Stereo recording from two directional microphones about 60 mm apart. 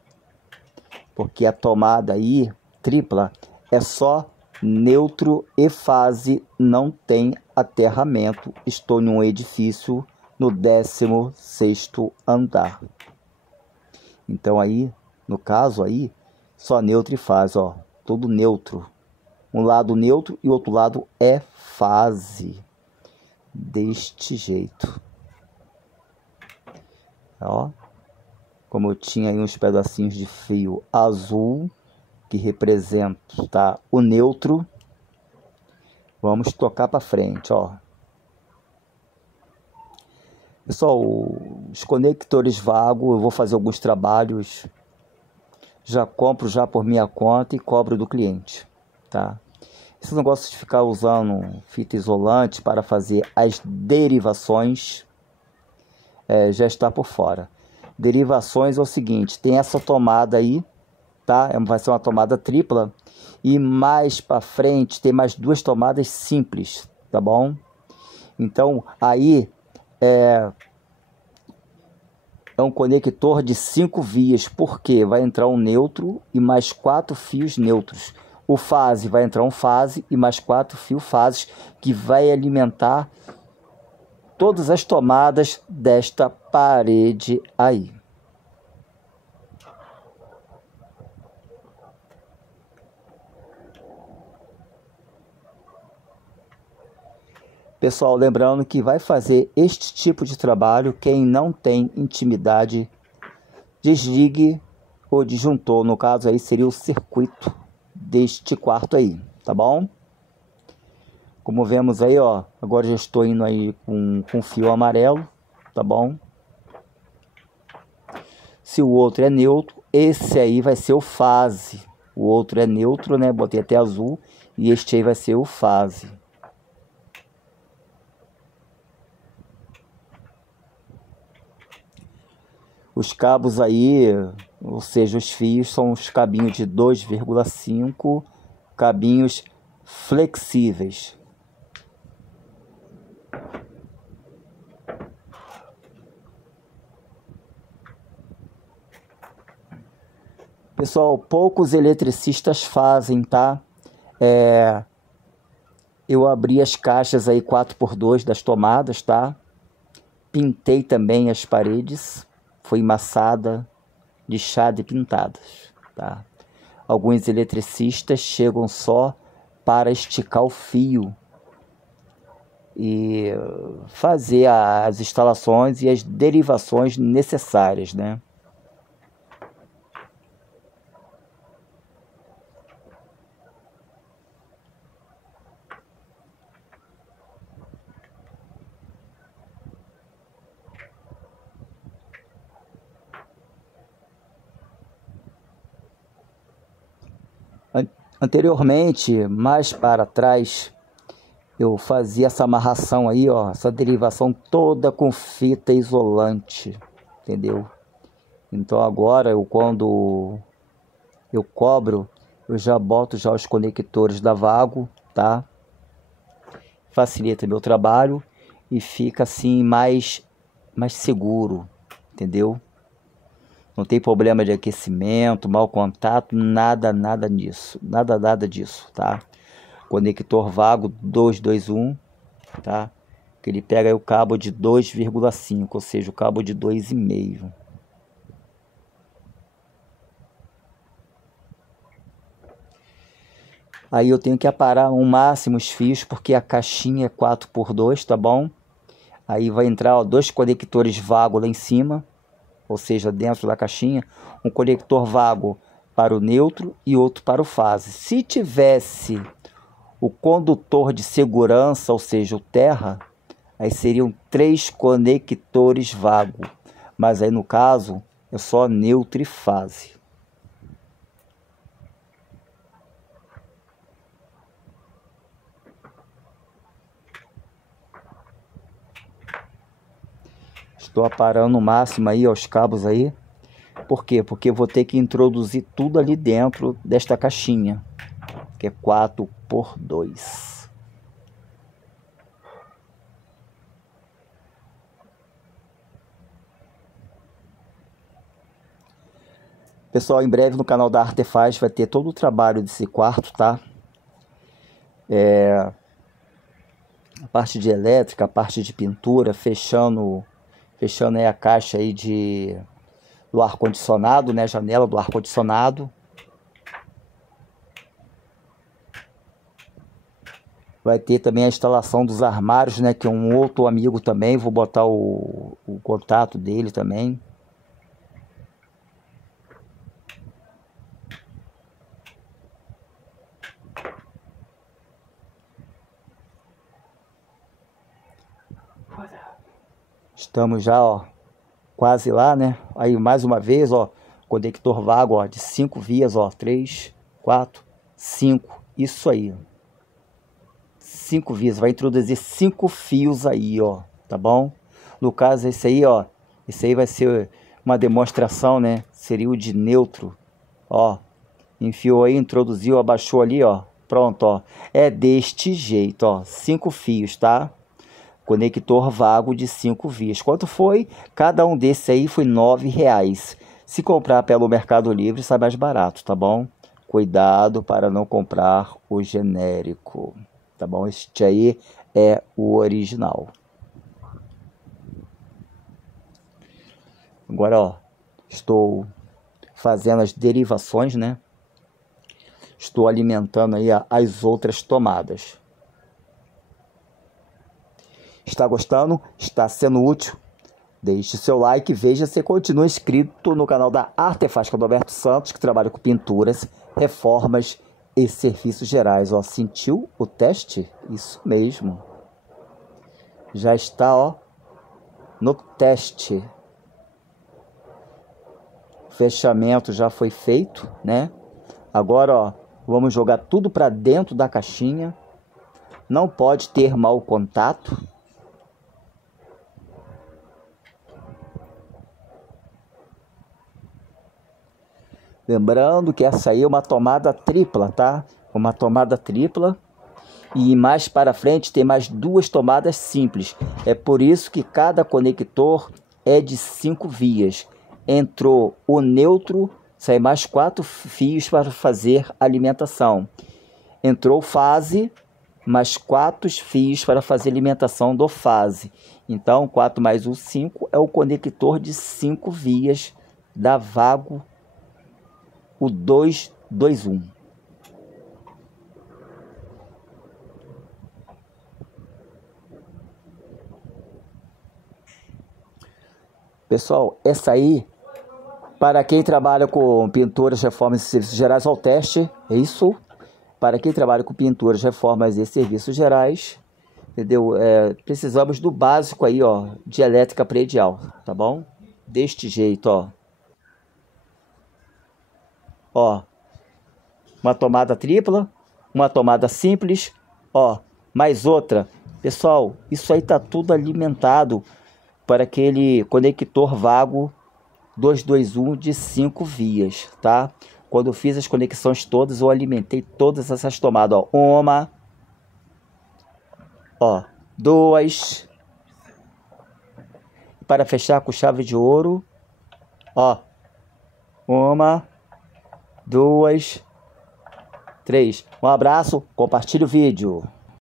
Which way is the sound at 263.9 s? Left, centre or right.
Right.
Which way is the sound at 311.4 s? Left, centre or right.
Right.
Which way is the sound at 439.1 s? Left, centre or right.
Right.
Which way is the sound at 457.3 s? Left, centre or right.
Right.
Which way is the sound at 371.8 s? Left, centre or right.
Right.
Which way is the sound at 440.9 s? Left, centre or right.
Right.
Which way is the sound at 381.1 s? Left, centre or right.
Right.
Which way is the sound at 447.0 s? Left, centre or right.
Right.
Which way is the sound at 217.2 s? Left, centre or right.
Right.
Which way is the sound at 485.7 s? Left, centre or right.
Right.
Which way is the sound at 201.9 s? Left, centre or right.
Right.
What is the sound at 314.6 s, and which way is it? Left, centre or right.
Speech, right.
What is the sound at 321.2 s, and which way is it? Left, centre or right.
Speech, right.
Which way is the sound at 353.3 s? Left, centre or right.
Right.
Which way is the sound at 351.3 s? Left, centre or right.
Right.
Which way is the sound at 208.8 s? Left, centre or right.
Right.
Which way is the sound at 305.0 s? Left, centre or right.
Right.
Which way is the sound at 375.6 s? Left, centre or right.
Centre.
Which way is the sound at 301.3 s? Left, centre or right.
Right.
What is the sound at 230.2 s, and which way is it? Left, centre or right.
Speech, centre.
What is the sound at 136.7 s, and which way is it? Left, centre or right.
Speech, right.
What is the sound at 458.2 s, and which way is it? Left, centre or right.
Speech, centre.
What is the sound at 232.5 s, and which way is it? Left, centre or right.
Speech, centre.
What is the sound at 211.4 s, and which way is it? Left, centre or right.
Speech, right.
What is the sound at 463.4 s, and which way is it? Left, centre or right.
Speech, right.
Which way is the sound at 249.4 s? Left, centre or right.
Right.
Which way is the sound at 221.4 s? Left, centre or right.
Centre.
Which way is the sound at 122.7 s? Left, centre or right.
Right.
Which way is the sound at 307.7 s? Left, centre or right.
Right.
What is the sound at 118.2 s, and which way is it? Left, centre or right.
Speech, right.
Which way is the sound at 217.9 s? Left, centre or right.
Right.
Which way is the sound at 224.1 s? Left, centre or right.
Centre.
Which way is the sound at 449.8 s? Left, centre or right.
Right.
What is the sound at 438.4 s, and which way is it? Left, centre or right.
Speech, right.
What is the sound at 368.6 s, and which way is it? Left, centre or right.
Speech, right.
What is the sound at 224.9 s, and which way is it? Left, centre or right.
Speech, right.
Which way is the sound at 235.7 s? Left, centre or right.
Right.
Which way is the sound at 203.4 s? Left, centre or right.
Right.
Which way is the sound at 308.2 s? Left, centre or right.
Right.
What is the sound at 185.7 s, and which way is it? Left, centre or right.
Tick-tock, centre.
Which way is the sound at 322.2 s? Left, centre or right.
Right.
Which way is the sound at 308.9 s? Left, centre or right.
Right.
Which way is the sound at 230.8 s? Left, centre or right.
Centre.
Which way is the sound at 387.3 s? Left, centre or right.
Right.